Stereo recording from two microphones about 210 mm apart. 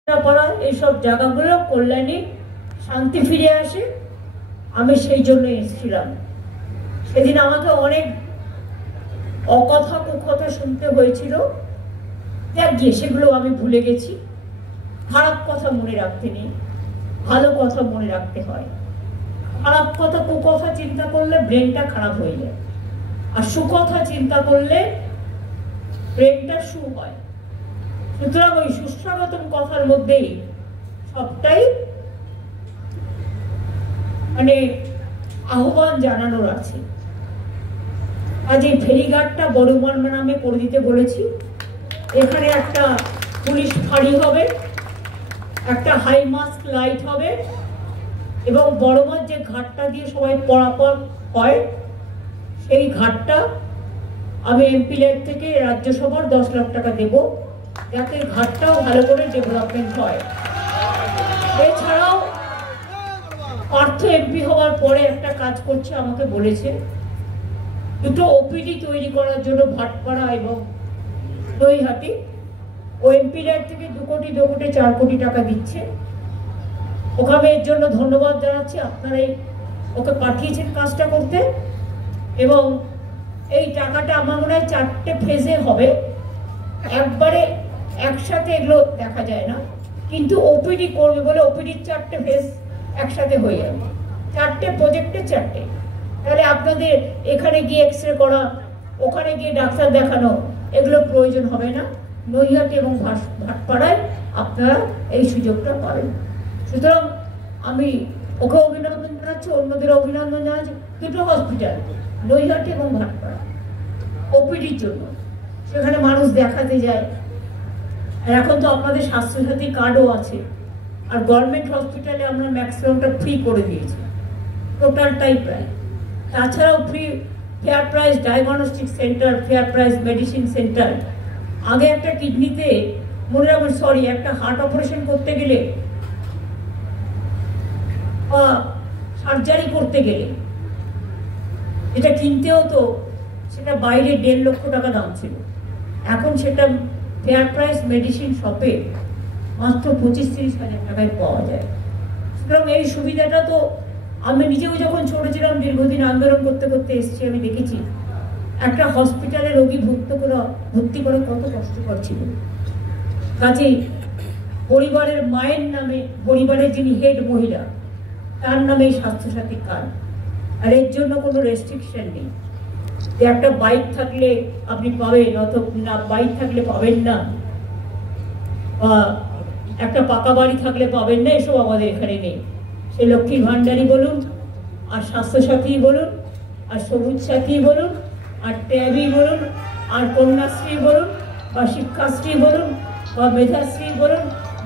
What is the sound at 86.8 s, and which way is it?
A woman's voice, 35° left (ahead or behind).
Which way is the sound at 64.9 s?
35° left (ahead or behind).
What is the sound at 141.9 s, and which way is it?
A woman's voice, 35° left (ahead or behind).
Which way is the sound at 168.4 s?
35° left (ahead or behind).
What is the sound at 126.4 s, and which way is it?
A woman's voice, 35° left (ahead or behind).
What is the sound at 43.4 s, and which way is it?
A woman's voice, 30° left (ahead or behind).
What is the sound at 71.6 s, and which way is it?
A woman's voice, 35° left (ahead or behind).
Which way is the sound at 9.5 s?
35° left (ahead or behind).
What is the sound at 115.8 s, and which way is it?
A woman's voice, 35° left (ahead or behind).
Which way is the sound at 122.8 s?
35° left (ahead or behind).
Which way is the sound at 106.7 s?
35° left (ahead or behind).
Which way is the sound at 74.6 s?
35° left (ahead or behind).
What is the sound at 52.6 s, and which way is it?
A woman's voice, 35° left (ahead or behind).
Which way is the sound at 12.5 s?
35° left (ahead or behind).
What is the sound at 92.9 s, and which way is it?
A woman's voice, 35° left (ahead or behind).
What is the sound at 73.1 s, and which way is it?
A woman's voice, 35° left (ahead or behind).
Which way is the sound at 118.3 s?
35° left (ahead or behind).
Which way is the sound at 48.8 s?
35° left (ahead or behind).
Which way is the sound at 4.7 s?
35° left (ahead or behind).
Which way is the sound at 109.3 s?
35° left (ahead or behind).